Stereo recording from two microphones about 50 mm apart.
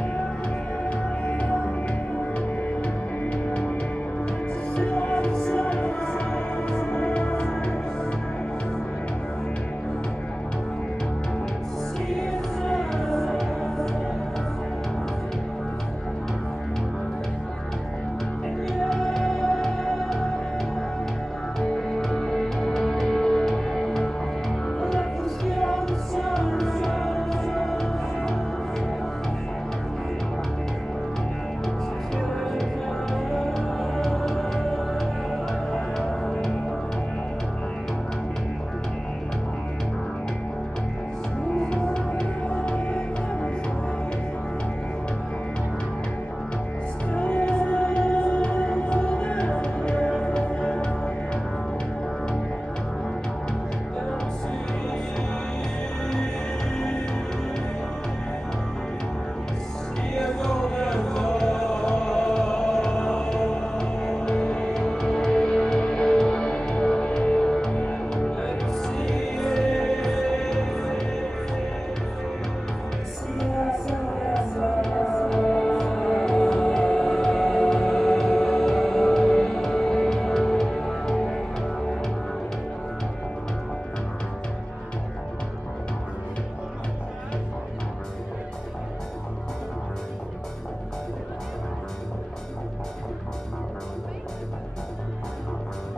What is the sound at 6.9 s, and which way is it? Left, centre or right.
Music, centre.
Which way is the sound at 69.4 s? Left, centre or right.
Centre.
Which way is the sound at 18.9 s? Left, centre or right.
Centre.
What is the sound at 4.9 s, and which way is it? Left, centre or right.
Music, left.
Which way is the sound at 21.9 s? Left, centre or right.
Centre.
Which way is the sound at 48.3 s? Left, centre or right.
Centre.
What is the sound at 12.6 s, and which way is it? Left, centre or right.
Music, centre.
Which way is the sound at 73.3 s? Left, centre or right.
Centre.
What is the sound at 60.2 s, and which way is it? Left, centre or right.
Music, centre.